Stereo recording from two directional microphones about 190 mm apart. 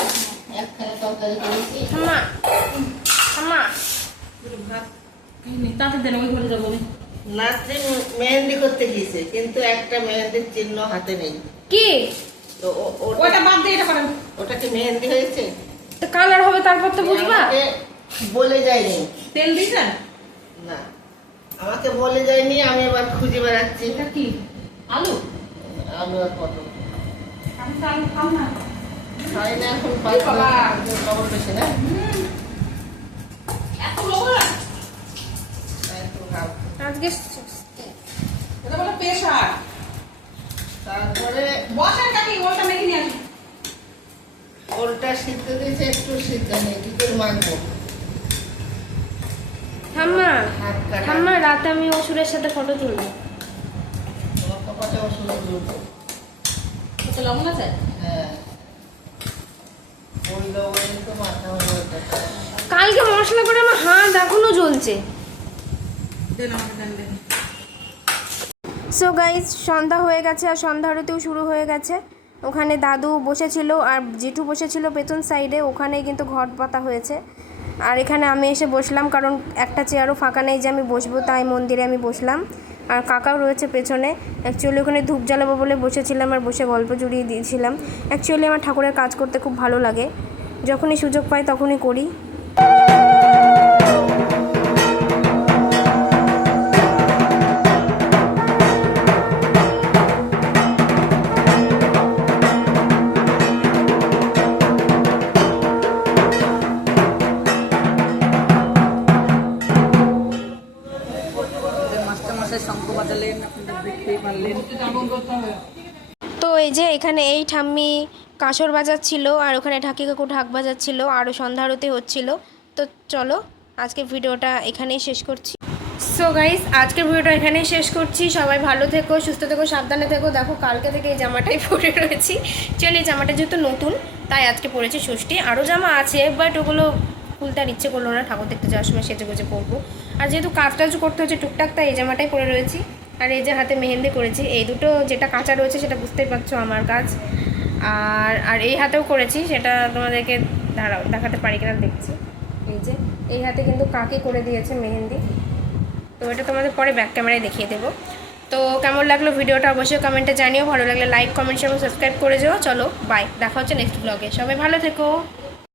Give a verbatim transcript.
একখানে তরকারি করেছি আম্মা আম্মা ভাত তাতে দেন ওই ঘরে যাবো নাতনি মেহেন্দি করতে গিয়েছে কিন্তু একটা মেহেন্দির চিহ্ন হাতে নেই কি তো ওটা বাদ দিয়ে এটা করেন ওটা কি মেহেন্দি হয়েছে তো কালার হবে তারপর তো বুঝবা বলে যায়নি তেল দিছেন না আমাকে বলে যায়নি আমি এবার খুঁজে বেড়াচ্ছি এটা কি আলু আলু আর পটল আমি তো আলু খাও না খাই না এখন পাই খবর বেশি না এত লবণ আজকে এটা বলে প্রেসার তারপরে বসার কাকি ওটা মেখে নিয়ে আসি ওলটা সিদ্ধ দিয়েছে একটু সিদ্ধ নেই কি করে মাখবো ঠাম্মা ঠাম্মা রাতে আমি অসুরের সাথে ফটো তুলবো তোমার কপালে অসুর তুলবো কত লবণ আছে হ্যাঁ ওই লবণে তো মাথা হলো কালকে মশলা করে আমার হাত এখনো জ্বলছে সো গাইজ সন্ধ্যা হয়ে গেছে আর সন্ধ্যা আরতিও শুরু হয়ে গেছে ওখানে দাদু বসেছিল আর জেঠু বসেছিল পেছন সাইডে ওখানেই কিন্তু ঘট পাতা হয়েছে আর এখানে আমি এসে বসলাম কারণ একটা চেয়ারও ফাঁকা নেই যে আমি বসবো তাই মন্দিরে আমি বসলাম আর কাকাও রয়েছে পেছনে অ্যাকচুয়ালি ওখানে ধূপ জ্বালাবো বলে বসেছিলাম আর বসে গল্প জুড়িয়ে দিয়েছিলাম অ্যাকচুয়ালি আমার ঠাকুরের কাজ করতে খুব ভালো লাগে যখনই সুযোগ পাই তখনই করি তো এই যে এখানে এই ঠাম্মি কাঁসর বাজাচ্ছিল আর ওখানে ঢাকি কাকু ঢাক বাজাচ্ছিল আরও সন্ধ্যা আরতি হচ্ছিল তো চলো আজকে ভিডিওটা এখানেই শেষ করছি সো গাইস আজকের ভিডিওটা এখানেই শেষ করছি সবাই ভালো থেকো সুস্থ থেকো সাবধানে থেকো দেখো কালকে থেকে এই জামাটাই পরে রয়েছি চল এই জামাটা যেহেতু নতুন তাই আজকে পরেছি ষষ্ঠী আরও জামা আছে বাট ওগুলো খুলতে আর ইচ্ছে করলো না ঠাকুর দেখতে যাওয়ার সময় সেজে গুজে পরবো আর যেহেতু কাজ টাজ করতে হচ্ছে টুকটাক তাই এই জামাটাই পরে রয়েছি আর এই যে হাতে মেহেন্দি করেছি এই দুটো যেটা কাঁচা রয়েছে সেটা বুঝতেই পারছো আমার কাজ আর আর এই হাতেও করেছি সেটা তোমাদেরকে দাঁড়াও দেখাতে পারি কিনা দেখছি এই যে এই হাতে কিন্তু কাকি করে দিয়েছে মেহেন্দি তো এটা তোমাদের পরে ব্যাক ক্যামেরায় দেখিয়ে দেবো তো কেমন লাগলো ভিডিওটা অবশ্যই কমেন্টে জানিও ভালো লাগলে লাইক কমেন্ট শেয়ার সাবস্ক্রাইব করে যাও চলো বাই দেখা হচ্ছে নেক্সট ব্লগে সবাই ভালো থেকো।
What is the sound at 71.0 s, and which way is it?
A woman's voice, 20° left (ahead or behind).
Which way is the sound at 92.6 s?
Centre (ahead or behind).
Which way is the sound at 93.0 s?
10° left (ahead or behind).